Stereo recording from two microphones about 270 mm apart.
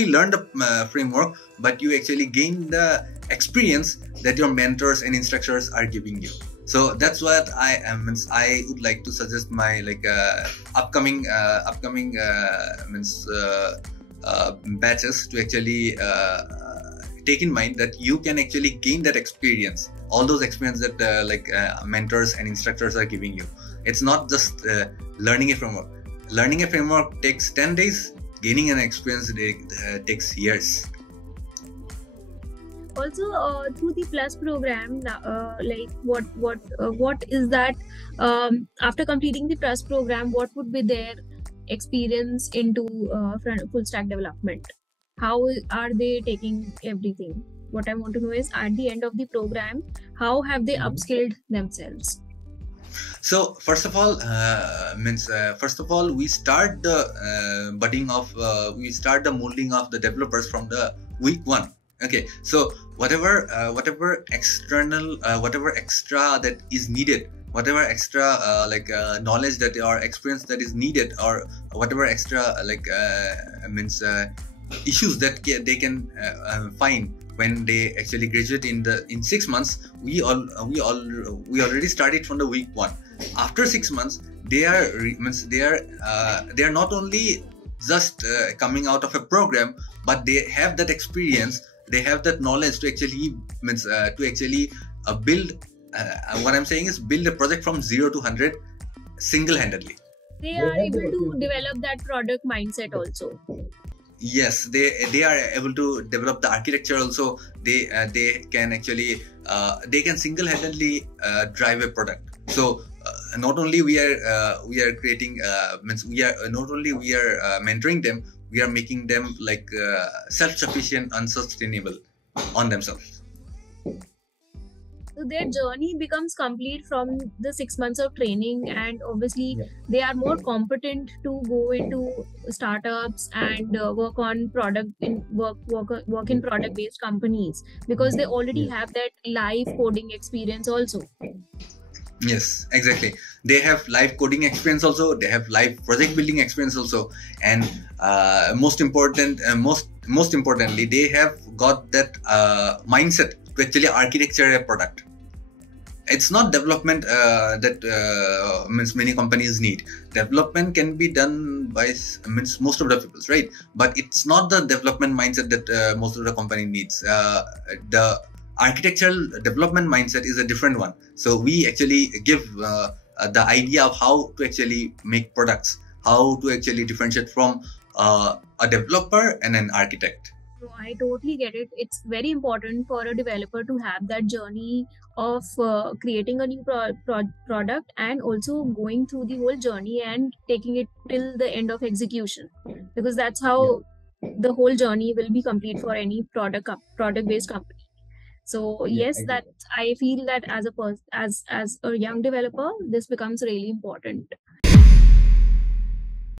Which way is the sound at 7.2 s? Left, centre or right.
Centre.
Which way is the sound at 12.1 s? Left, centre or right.
Centre.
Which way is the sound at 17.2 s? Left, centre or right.
Centre.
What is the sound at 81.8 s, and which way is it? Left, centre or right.
Speech, centre.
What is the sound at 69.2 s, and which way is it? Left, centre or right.
Speech, centre.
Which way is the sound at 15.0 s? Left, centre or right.
Centre.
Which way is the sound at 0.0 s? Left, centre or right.
Centre.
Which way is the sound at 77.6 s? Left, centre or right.
Centre.